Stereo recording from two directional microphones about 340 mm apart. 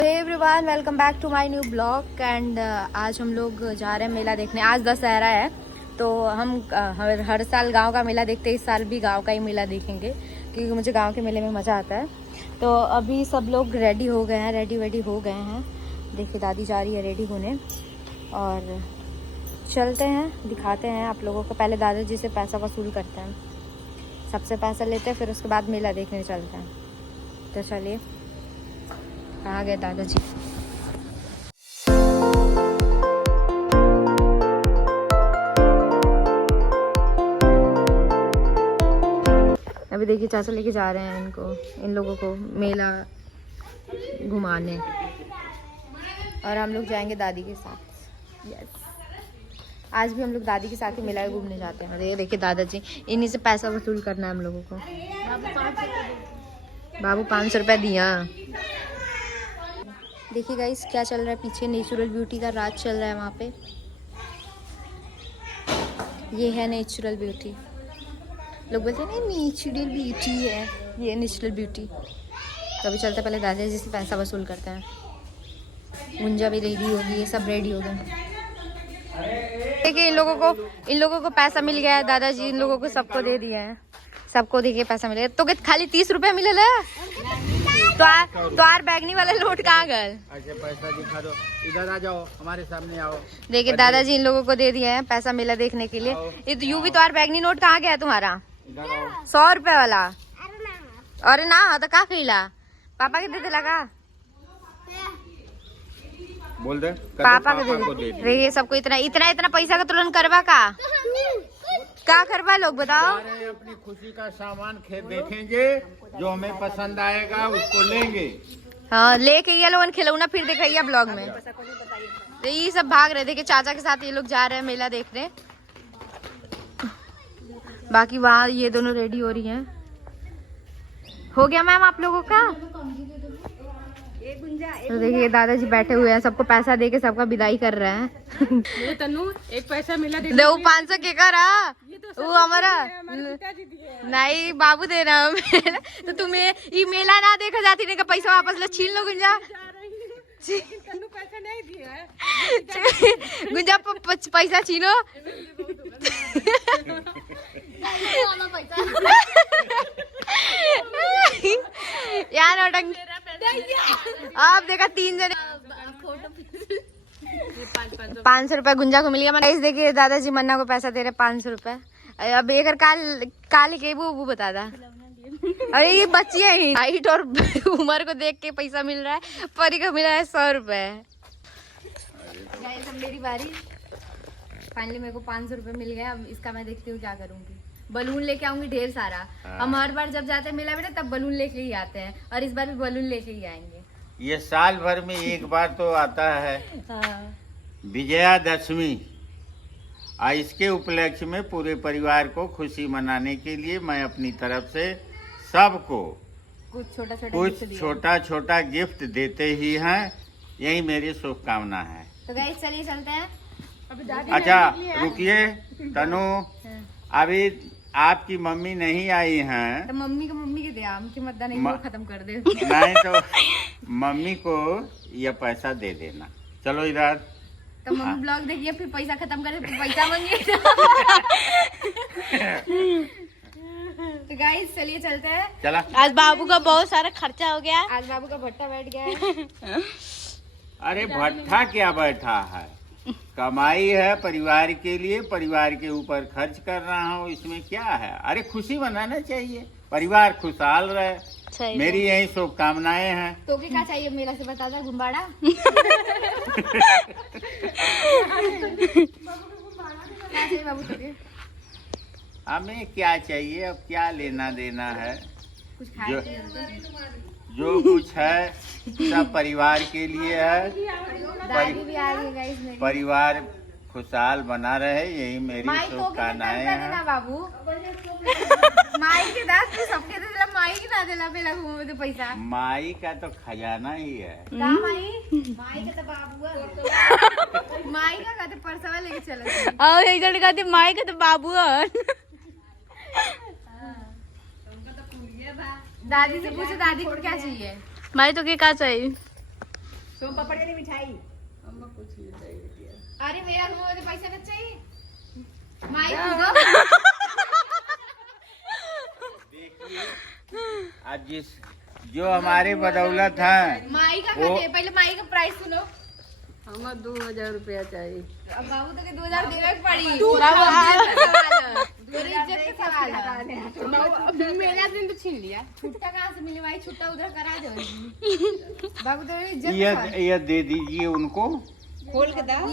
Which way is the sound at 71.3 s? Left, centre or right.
Centre.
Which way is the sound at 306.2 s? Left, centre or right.
Centre.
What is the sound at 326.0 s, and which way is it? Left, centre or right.
A woman's voice, centre.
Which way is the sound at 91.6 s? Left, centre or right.
Centre.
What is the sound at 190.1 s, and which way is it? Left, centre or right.
A man's voice, centre.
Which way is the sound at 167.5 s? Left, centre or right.
Centre.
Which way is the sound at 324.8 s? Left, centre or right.
Right.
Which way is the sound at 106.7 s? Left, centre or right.
Centre.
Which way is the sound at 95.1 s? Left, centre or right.
Centre.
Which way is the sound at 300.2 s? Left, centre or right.
Left.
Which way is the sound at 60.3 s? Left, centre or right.
Centre.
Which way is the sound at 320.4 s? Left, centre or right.
Centre.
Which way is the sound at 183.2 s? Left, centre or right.
Centre.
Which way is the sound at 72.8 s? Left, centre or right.
Centre.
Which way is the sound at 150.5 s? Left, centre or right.
Centre.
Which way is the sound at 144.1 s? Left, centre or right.
Centre.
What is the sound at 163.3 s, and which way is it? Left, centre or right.
Speech, left.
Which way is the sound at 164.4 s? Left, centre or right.
Centre.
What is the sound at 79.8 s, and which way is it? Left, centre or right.
A woman's voice, centre.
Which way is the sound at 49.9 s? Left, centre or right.
Centre.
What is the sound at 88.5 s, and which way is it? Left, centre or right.
A woman's voice, centre.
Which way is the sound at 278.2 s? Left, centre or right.
Centre.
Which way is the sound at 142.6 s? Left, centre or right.
Centre.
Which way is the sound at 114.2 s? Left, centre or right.
Centre.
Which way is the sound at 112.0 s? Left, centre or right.
Centre.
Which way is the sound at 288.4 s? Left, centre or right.
Centre.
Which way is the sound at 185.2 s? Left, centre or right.
Centre.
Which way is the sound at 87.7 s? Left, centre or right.
Centre.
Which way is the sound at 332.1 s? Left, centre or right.
Centre.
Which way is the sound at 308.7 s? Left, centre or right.
Centre.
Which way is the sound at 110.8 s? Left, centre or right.
Right.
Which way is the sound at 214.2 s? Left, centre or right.
Centre.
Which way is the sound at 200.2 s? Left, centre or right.
Centre.